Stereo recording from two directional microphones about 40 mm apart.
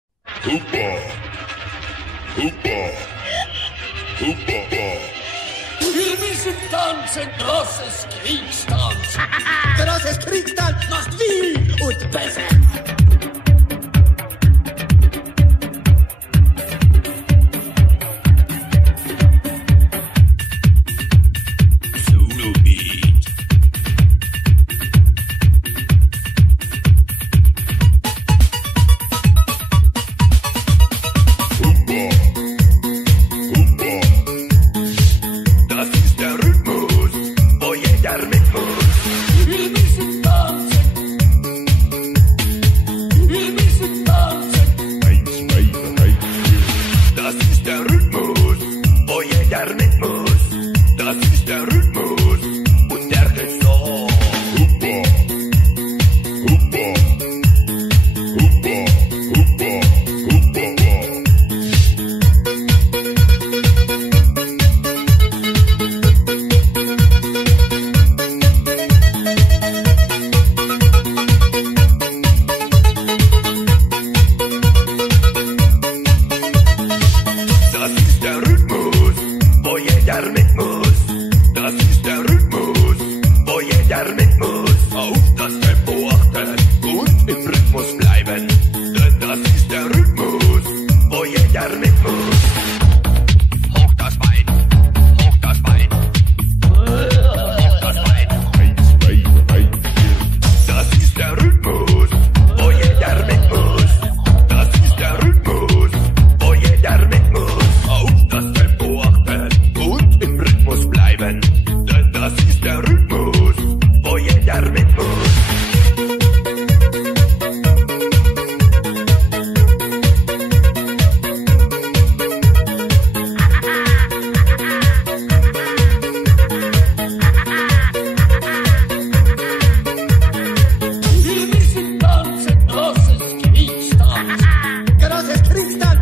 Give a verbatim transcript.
Hoopa! Hoopa! Hoopa! Ihr müsst tanzen, großes Kriegstanz. Großes Kriegstanz macht wild und besser.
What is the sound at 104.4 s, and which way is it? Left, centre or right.
Music, left.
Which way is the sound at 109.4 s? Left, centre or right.
Centre.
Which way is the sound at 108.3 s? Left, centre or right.
Left.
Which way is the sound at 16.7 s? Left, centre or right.
Centre.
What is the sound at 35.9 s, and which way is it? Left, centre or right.
Music, left.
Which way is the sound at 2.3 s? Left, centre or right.
Left.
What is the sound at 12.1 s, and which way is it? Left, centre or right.
Music, left.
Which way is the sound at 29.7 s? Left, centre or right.
Centre.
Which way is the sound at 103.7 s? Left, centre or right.
Left.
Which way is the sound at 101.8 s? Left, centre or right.
Left.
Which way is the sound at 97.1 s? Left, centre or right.
Left.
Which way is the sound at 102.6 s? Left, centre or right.
Left.